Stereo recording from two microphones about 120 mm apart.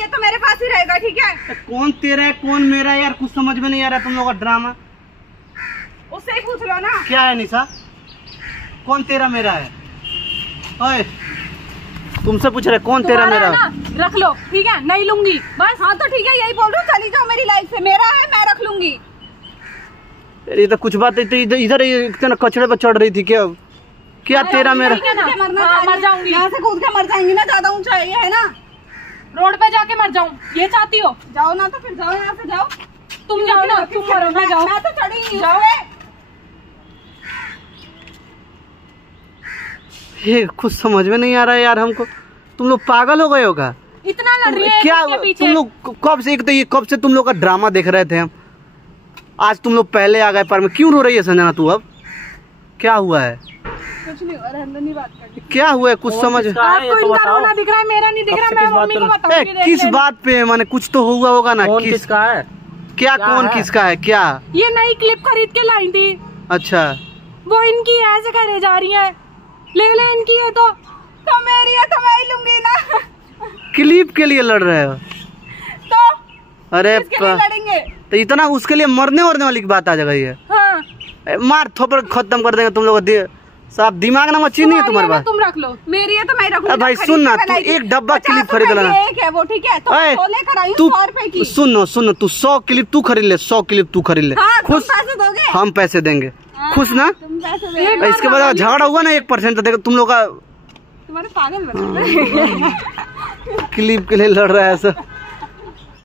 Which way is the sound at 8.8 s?
20° right (ahead or behind).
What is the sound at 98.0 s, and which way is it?
Speech, 15° right (ahead or behind).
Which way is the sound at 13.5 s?
35° right (ahead or behind).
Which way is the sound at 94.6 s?
15° right (ahead or behind).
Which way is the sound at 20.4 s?
15° right (ahead or behind).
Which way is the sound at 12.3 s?
10° left (ahead or behind).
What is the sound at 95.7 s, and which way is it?
Speech, 10° right (ahead or behind).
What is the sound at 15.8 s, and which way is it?
A woman's voice, 25° right (ahead or behind).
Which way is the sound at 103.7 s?
25° right (ahead or behind).